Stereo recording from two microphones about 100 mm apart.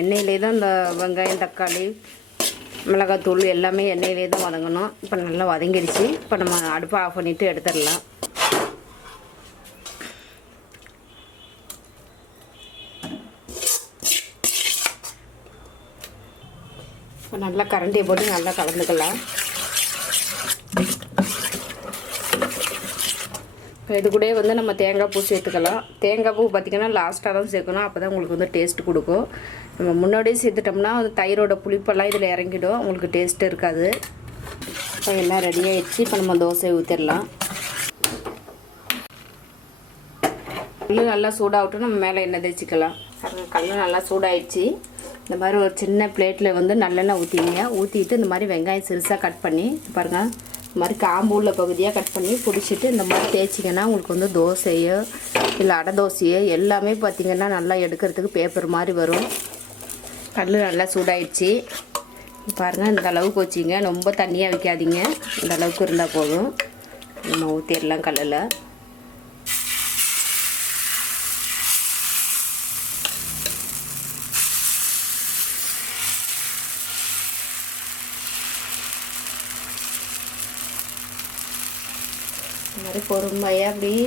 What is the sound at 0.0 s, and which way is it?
Speech, 40° left (ahead or behind).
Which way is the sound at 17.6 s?
40° left (ahead or behind).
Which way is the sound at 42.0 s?
40° left (ahead or behind).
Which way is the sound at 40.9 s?
40° left (ahead or behind).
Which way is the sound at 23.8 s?
40° left (ahead or behind).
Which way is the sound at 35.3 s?
40° left (ahead or behind).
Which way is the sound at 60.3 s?
35° left (ahead or behind).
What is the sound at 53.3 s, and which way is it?
Speech, 45° left (ahead or behind).